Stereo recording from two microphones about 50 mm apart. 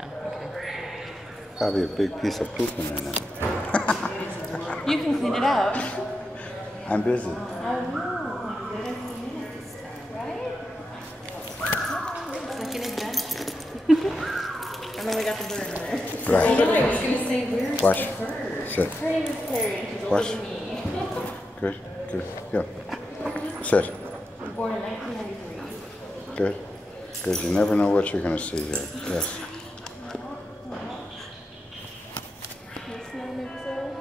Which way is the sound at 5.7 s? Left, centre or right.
Left.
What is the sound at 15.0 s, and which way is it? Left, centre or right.
Speech, centre.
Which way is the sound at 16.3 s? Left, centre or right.
Left.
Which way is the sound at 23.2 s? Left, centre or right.
Left.